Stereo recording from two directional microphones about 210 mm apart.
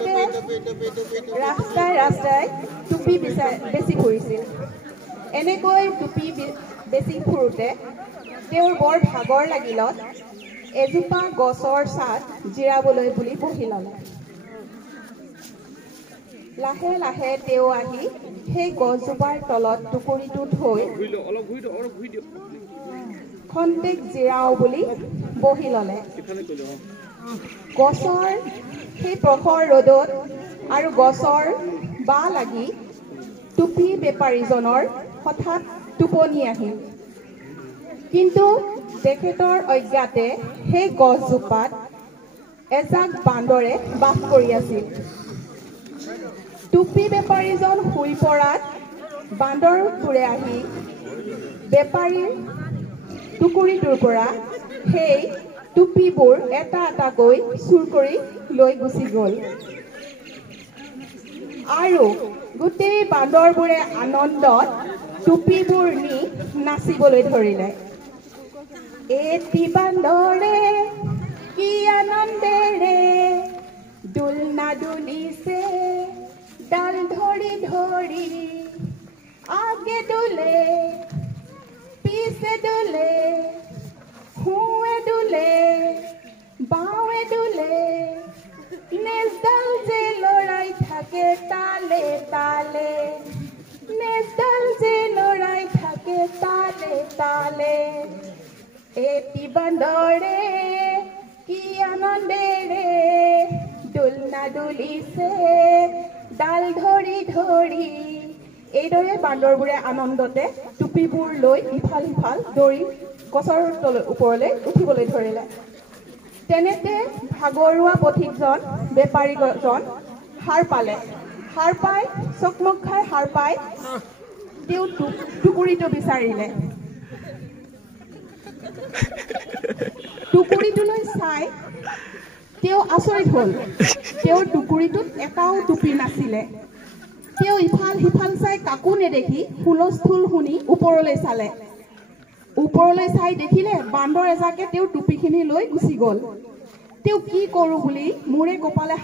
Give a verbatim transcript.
ৰাস্তায় ৰাস্তায় টুপি বেছি ফুৰিছিল। এনেকৈ টুপি বেছি ফুৰোঁতে তেওঁৰ বৰ ভাগৰ লাগিলত এজোপা গছৰ ছাঁত জিৰাবলৈ বুলি বহি ল'লে। লাহে লাহে তেওঁ আহি সেই গছজোপাৰ তলত টুকুৰিটো থৈ খন্তেক জিৰাও বুলি বহি ল'লে। গছৰ সেই প্ৰখৰ ৰ'দত আৰু গছৰ বাঁহ লাগি টুপি বেপাৰীজনৰ হঠাৎ টোপনি আহিল। কিন্তু তেখেতৰ অজ্ঞাতে সেই গছজোপাত এজাক বান্দৰে বাস কৰি আছিল। টুপি বেপাৰীজন শুই পৰাত বান্দৰটোৰে আহি বেপাৰীৰ টুকুৰিটোৰ পৰা সেই টুপিবোৰ এটা এটাকৈ চুৰ কৰি লৈ গুচি গ'ল। আৰু গোটেই বান্দৰবোৰে আনন্দত টুপিবোৰ নি নাচিবলৈ ধৰিলে। এটি বান্দৰে কি আনন্দেৰে দোলনা দুলিছে ডাল ধৰি ধৰি, আগে দোলে পিছে দোলে সোঁৱে দোলে বাঁৱে দোলে, নেজডাল যে লৰাই থাকে তালে তালে, নেজডাল যে লৰাই থাকে তালে তালে। এটি বান্দৰে কি আনন্দেৰে দোলনা দুলিছে ডাল ধৰি ধৰি। এইদৰে বান্দৰবোৰে আনন্দতে টুপিবোৰ লৈ ইফাল সিফাল দৌৰি গছৰ ওপৰলৈ উঠিবলৈ ধৰিলে। তেনেতে ভাগৰুৱা পথিকজন বেপাৰীজন সাৰ পালে। সাৰ পাই চকমক খাই সাৰ পাই তেওঁ টুকুৰিটো বিচাৰিলে। টুকুৰিটোলৈ চাই তেওঁ আচৰিত হ'ল। তেওঁৰ টুকুৰিটোত এটাও টুপি নাছিলে। তেওঁ ইফাল সিফাল চাই কাকো নেদেখি হুলস্থুল শুনি ওপৰলৈ চালে। ওপৰলৈ চাই দেখিলে বান্দৰ এজাকে তেওঁৰ টুপিখিনি লৈ গুচি গ'ল। তেওঁ কি কৰোঁ বুলি মূৰে কপালে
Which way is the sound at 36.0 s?
35° right (ahead or behind).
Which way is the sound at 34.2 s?
35° right (ahead or behind).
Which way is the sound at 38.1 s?
40° right (ahead or behind).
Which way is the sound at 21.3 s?
60° left (ahead or behind).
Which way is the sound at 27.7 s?
40° right (ahead or behind).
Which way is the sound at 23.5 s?
35° right (ahead or behind).